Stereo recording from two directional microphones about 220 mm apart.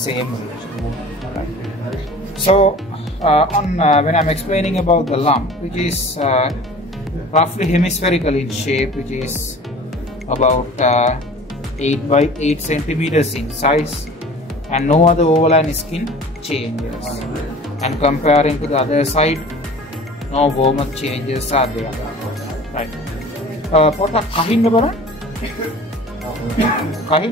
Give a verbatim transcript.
same. So uh, on uh, when I'm explaining about the lump, which is uh, roughly hemispherical in shape, which is about uh, eight by eight centimeters in size, and no other overlying skin changes, and comparing to the other side, no warm-up changes are there. Right. Uh, පොඩක් කහින්න බලන්න. කහින්න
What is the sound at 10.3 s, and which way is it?
Speech, 30° left (ahead or behind).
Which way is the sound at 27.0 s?
25° left (ahead or behind).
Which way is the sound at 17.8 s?
30° left (ahead or behind).